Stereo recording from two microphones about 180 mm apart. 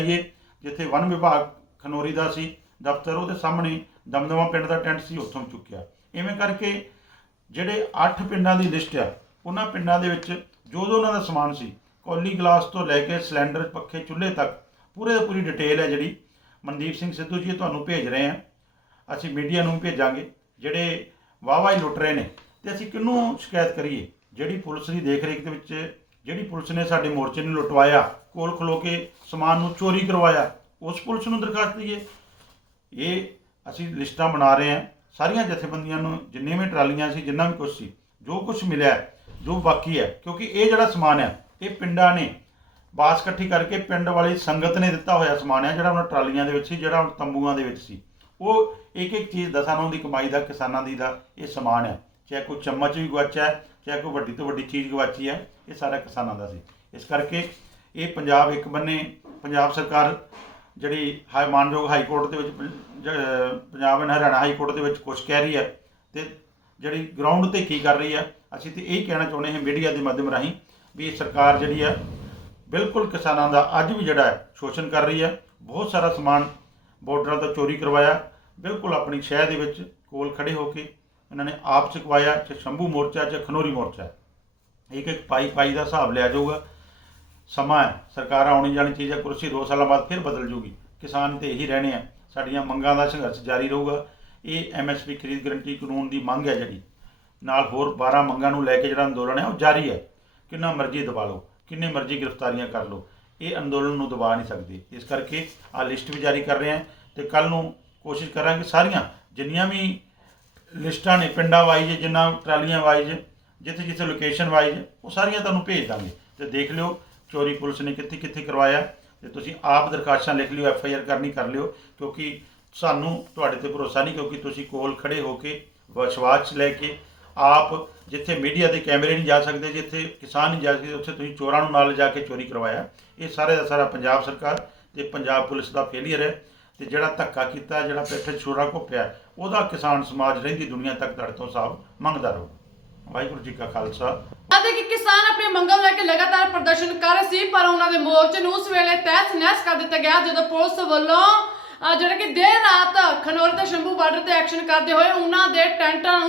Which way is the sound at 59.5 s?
10° right (ahead or behind).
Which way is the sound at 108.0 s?
5° right (ahead or behind).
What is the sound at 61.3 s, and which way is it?
A man's voice, 10° right (ahead or behind).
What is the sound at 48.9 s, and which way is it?
A man's voice, 10° right (ahead or behind).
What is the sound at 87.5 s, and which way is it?
A man's voice, 5° right (ahead or behind).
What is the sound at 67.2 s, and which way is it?
A man's voice, 10° right (ahead or behind).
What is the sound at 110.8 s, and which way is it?
Speech, 5° right (ahead or behind).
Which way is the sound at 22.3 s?
10° right (ahead or behind).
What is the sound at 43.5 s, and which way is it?
Speech, 5° right (ahead or behind).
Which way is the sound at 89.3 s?
5° right (ahead or behind).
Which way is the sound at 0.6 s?
10° right (ahead or behind).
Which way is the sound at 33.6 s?
10° right (ahead or behind).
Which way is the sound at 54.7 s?
10° right (ahead or behind).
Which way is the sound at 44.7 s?
5° right (ahead or behind).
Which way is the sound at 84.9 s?
10° right (ahead or behind).